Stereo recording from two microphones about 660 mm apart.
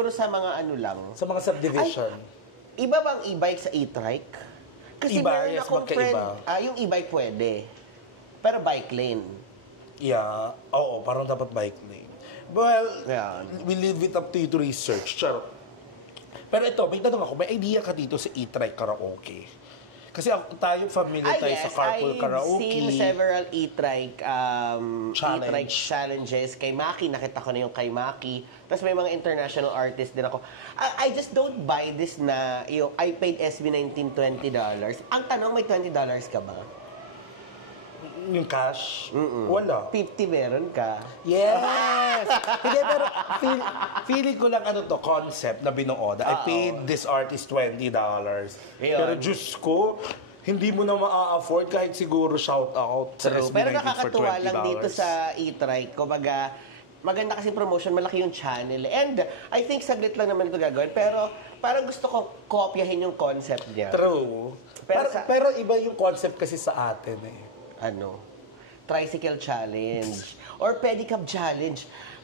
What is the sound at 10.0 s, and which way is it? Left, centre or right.
A man's voice, left.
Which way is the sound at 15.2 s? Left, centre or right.
Left.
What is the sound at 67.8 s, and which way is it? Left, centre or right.
A man's voice, right.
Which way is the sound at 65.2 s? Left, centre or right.
Left.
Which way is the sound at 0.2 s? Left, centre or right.
Right.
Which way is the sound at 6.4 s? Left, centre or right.
Right.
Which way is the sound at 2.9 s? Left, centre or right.
Right.